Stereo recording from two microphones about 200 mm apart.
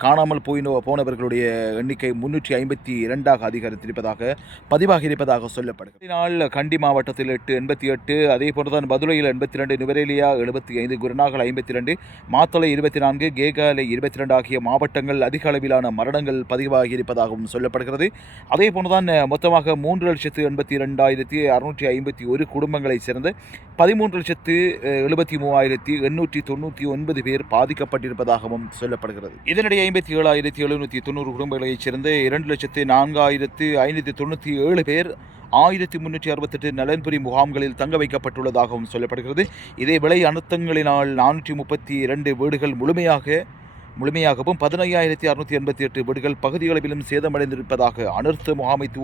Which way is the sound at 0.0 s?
5° left (ahead or behind).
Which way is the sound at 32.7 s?
10° left (ahead or behind).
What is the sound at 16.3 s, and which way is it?
Speech, 5° left (ahead or behind).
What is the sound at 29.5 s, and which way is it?
Speech, 10° left (ahead or behind).